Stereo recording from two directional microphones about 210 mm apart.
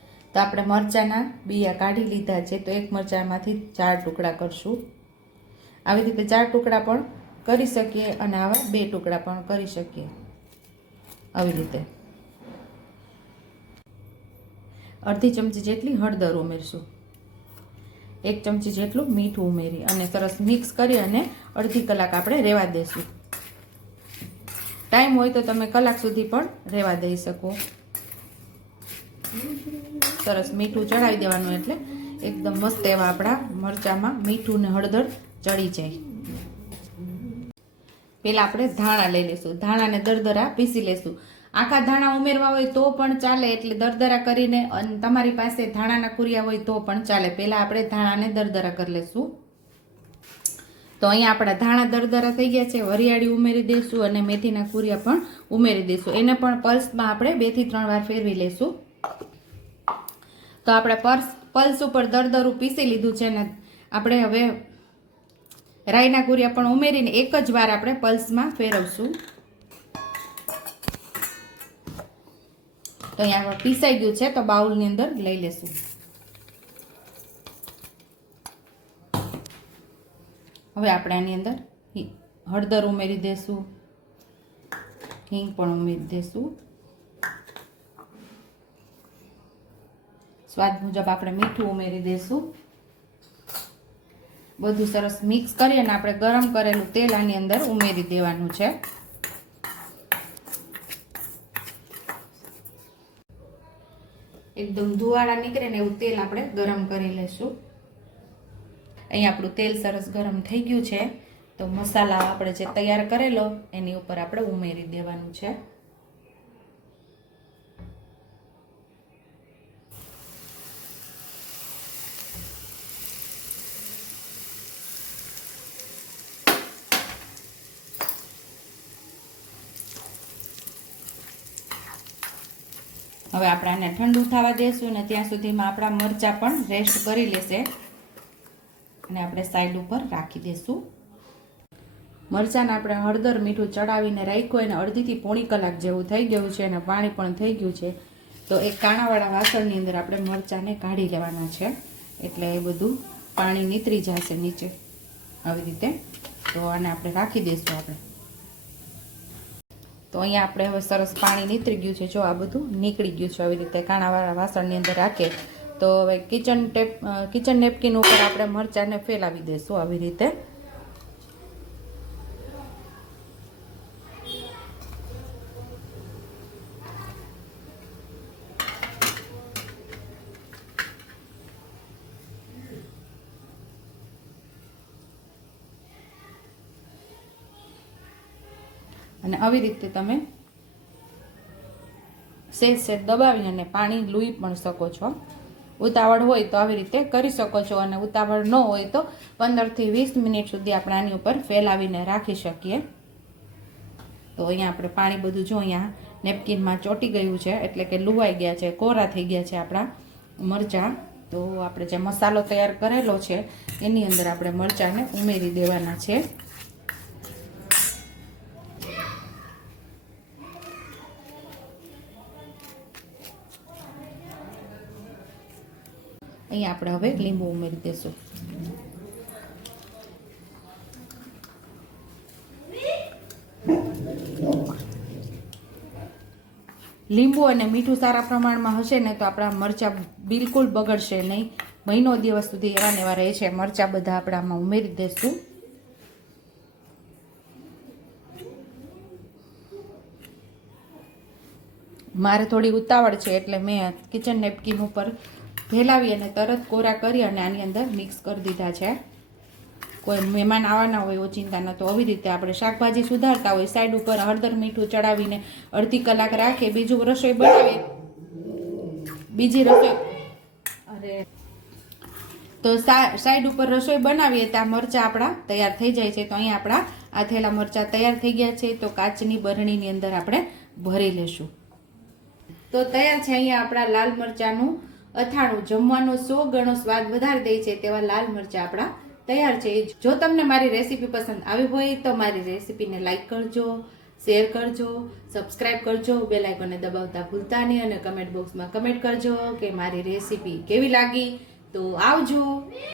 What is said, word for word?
તો આપણે મરચાંના બીયા કાઢી લીધા છે, તો એક મરચાંમાંથી ચાર ટુકડા કરશું. આવી રીતે ચાર ટુકડા પણ કરી શકીએ અને આવા બે ટુકડા પણ કરી શકીએ. આવી રીતે અડધી ચમચી જેટલી હળદર ઉમેરશું, એક ચમચી જેટલું મીઠું ઉમેરી અને સરસ મિક્સ કરી અને અડધી કલાક આપણે રહેવા દઈશું. ટાઈમ હોય તો તમે કલાક સુધી પણ રહેવા દઈ શકો. સરસ મીઠું ચડાવી દેવાનું એટલે એકદમ મસ્ત એવા આપણા મરચાંમાં મીઠું ને હળદર ચડી જાય. પહેલાં આપણે ધાણા લઈ લઈશું. ધાણાને દરદરા પીસી લઈશું. આખા ધાણા ઉમેરવા હોય તો પણ ચાલે, એટલે દરદરા કરીને, અને તમારી પાસે ધાણાના કુરિયા હોય તો પણ ચાલે. પહેલાં આપણે ધાણાને દરદરા કરી લઈશું. તો અહીંયા આપણા ધાણા દરદરા થઈ ગયા છે. વરિયાળી ઉમેરી દઈશું અને મેથીના કુરિયા પણ ઉમેરી દઈશું. એને પણ પલ્સમાં આપણે બે થી ત્રણ વાર ફેરવી લઈશું. તો આપણે પલ્સ પલ્સ ઉપર દરદરું પીસી લીધું છે ને આપણે હવે રાઈના કુરિયા પણ ઉમેરીને એક જ વાર આપણે પલ્સમાં ફેરવશું. તો અહીંયા પીસાઈ ગયું છે, તો બાઉલની અંદર લઈ લેશું. હવે આપણે આની અંદર હળદર ઉમેરી દઈશું, હિંગ પણ ઉમેરી દઈશું. સ્વાદ મુજબ આપણે મીઠું ઉમેરી દઈશું. બધું સરસ મિક્સ કરી અને આપણે ગરમ કરેલું તેલ આની અંદર ઉમેરી દેવાનું છે. એકદમ ધુવાળા નીકળે ને એવું તેલ આપણે ગરમ કરી લઈશું. અહીં આપણું તેલ સરસ ગરમ થઈ ગયું છે, તો મસાલા આપણે જે તૈયાર કરેલો એની ઉપર આપણે ઉમેરી દેવાનું છે. હવે આપણે આને ઠંડુ થવા દેશું ને ત્યાં સુધીમાં આપણા મરચાં પણ રેસ્ટ કરી લેશે અને આપણે સાઈડ ઉપર રાખી દઈશું. મરચાંને આપણે હળદર મીઠું ચડાવીને રાખ્યું એને અડધીથી પોણી કલાક જેવું થઈ ગયું છે અને પાણી પણ થઈ ગયું છે. તો એક કાણાવાળા વાસણની અંદર આપણે મરચાંને કાઢી લેવાના છે, એટલે એ બધું પાણી નીતરી જશે નીચે આવી રીતે. તો આને આપણે રાખી દઈશું. આપણે તો અહીંયા આપણે હવે સરસ પાણી નીતરી ગયું છે. જો આ બધું નીકળી ગયું છે. આવી રીતે કાણાવાળા વાસણની અંદર રાખે તો હવે કિચન ટેપ કિચન નેપકિન ઉપર આપણે મરચાંને ફેલાવી દઈશું આવી રીતે. અને આવી રીતે તમે સેજ સેજ દબાવીને અને પાણી લૂઈ પણ શકો છો. ઉતાવળ હોય તો આવી રીતે કરી શકો છો અને ઉતાવળ ન હોય તો પંદરથી વીસ મિનિટ સુધી આપણે આની ઉપર ફેલાવીને રાખી શકીએ. તો અહીંયા આપણે પાણી બધું જો અહીંયા નેપકિનમાં ચોંટી ગયું છે એટલે કે લુવાઈ ગયા છે, કોરા થઈ ગયા છે આપણા મરચાં. તો આપણે જે મસાલો તૈયાર કરેલો છે એની અંદર આપણે મરચાંને ઉમેરી દેવાના છે. અહીંયા આપણે હવે લીંબુ ઉમેરી દઈશું. લીંબુ અને મીઠું સારા પ્રમાણમાં હશે ને તો આપણા મરચાં બિલકુલ બગડશે નહીં. મહિનો દિવસ સુધી એવા ને એવા રહે છે. મરચાં બધા આપણે આમાં ઉમેરી દઈશું. મારે થોડી ઉતાવળ છે એટલે મેં કિચન નેપકિન ઉપર ફેલાવી અને તરત કોરા કરી અને આની અંદર મિક્સ કરી દીધા છે. કોઈ મહેમાન આવવાના હોય ઓચિંતાના તો આવી રીતે આપણે શાકભાજી સુધારતા હોય સાઈડ ઉપર હળદર મીઠું ચડાવીને અડધી કલાક રાખે, બીજું રસોઈ બનાવે, બીજી રસોઈ અરે તો સાઈડ ઉપર રસોઈ બનાવીએ તો આ મરચાં આપણા તૈયાર થઈ જાય છે. તો અહીંયા આપણા આ થેલા મરચાં તૈયાર થઈ ગયા છે. તો કાચની બરણીની અંદર આપણે ભરી લેશું. તો તૈયાર છે અહીંયા આપણા લાલ મરચાંનું અથાણું. જમવાનો સો ગણો સ્વાદ વધારી દે છે તેવા લાલ મરચાં આપણા તૈયાર છે. જો તમને મારી રેસીપી પસંદ આવી હોય તો મારી રેસીપીને લાઈક કરજો, શેર કરજો, સબસ્ક્રાઈબ કરજો, બેલ આઇકોનને દબાવતા ભૂલતા નહીં અને કમેન્ટ બોક્સમાં કમેન્ટ કરજો કે મારી રેસીપી કેવી લાગી. તો આવજો.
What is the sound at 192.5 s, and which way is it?
Speech, 30° right (ahead or behind).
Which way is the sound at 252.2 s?
20° right (ahead or behind).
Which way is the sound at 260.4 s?
35° right (ahead or behind).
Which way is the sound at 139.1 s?
35° right (ahead or behind).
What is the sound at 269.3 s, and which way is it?
A woman's voice, 35° right (ahead or behind).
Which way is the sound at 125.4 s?
10° left (ahead or behind).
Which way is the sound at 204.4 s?
40° right (ahead or behind).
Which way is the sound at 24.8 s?
30° right (ahead or behind).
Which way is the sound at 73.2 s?
25° right (ahead or behind).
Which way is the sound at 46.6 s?
35° right (ahead or behind).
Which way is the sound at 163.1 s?
30° right (ahead or behind).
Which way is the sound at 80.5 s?
35° right (ahead or behind).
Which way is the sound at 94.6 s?
35° right (ahead or behind).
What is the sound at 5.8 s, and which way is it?
A woman's voice, 25° right (ahead or behind).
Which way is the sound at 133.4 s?
35° right (ahead or behind).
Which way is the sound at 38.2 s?
30° right (ahead or behind).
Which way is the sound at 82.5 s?
30° right (ahead or behind).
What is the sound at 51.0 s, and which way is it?
A woman's voice, 20° right (ahead or behind).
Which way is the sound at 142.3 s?
25° right (ahead or behind).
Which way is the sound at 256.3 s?
35° right (ahead or behind).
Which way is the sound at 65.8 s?
35° right (ahead or behind).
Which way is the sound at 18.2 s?
25° right (ahead or behind).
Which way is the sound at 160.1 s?
35° right (ahead or behind).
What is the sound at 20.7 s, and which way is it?
A woman's voice, 30° right (ahead or behind).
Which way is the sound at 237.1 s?
30° right (ahead or behind).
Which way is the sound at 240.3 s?
30° right (ahead or behind).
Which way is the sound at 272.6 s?
35° right (ahead or behind).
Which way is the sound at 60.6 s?
25° right (ahead or behind).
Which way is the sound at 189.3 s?
35° right (ahead or behind).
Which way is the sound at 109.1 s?
40° right (ahead or behind).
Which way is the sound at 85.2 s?
35° right (ahead or behind).